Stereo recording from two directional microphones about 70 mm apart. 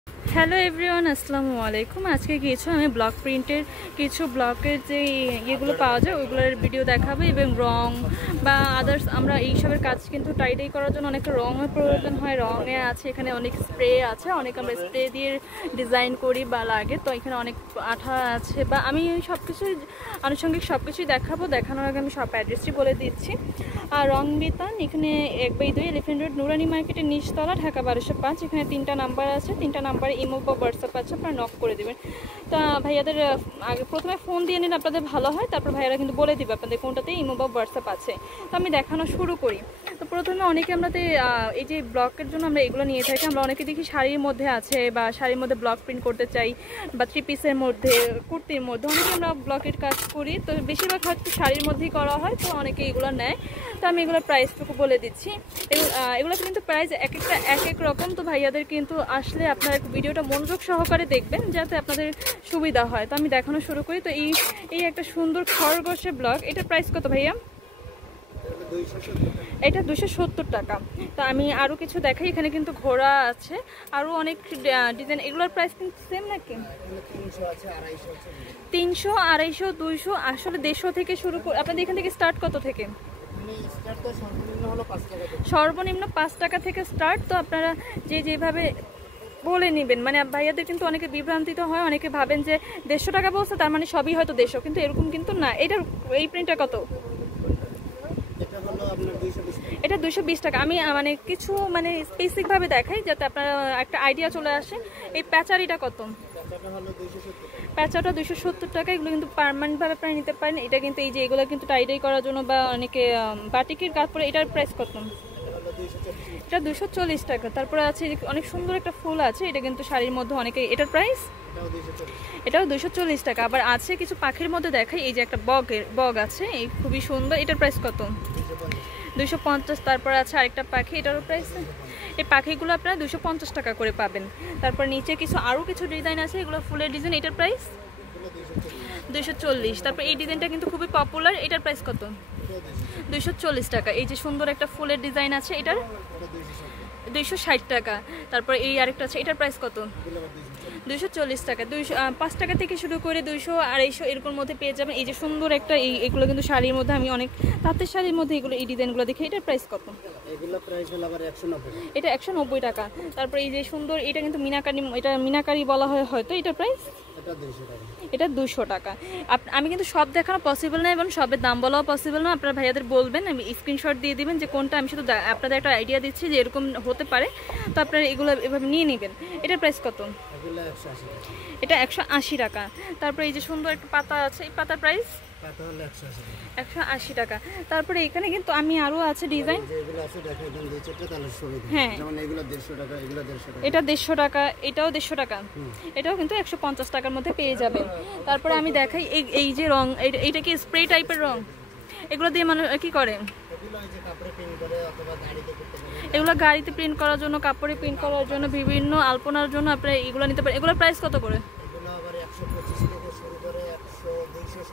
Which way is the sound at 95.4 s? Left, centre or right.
Centre.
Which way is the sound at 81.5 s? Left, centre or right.
Centre.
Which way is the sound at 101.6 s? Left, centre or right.
Right.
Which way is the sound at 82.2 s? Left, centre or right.
Centre.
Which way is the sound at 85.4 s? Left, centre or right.
Centre.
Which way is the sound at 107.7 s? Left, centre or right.
Centre.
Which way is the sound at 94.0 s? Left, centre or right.
Centre.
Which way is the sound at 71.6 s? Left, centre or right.
Centre.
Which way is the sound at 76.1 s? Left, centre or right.
Left.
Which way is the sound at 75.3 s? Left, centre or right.
Centre.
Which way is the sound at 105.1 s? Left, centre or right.
Right.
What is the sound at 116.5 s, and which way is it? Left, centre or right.
Speech, centre.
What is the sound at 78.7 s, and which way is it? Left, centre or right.
Speech, centre.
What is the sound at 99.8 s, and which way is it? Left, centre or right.
Speech, centre.